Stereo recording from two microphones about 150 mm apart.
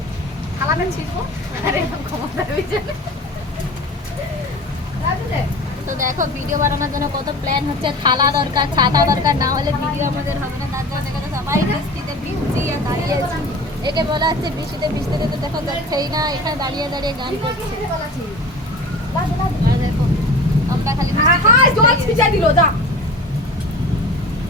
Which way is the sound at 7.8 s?
30° right (ahead or behind).